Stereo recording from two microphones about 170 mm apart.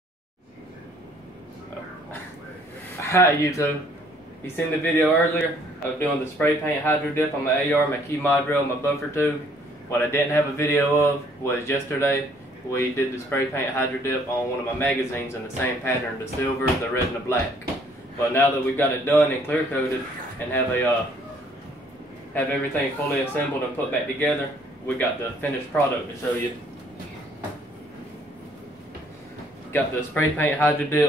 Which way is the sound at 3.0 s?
15° left (ahead or behind).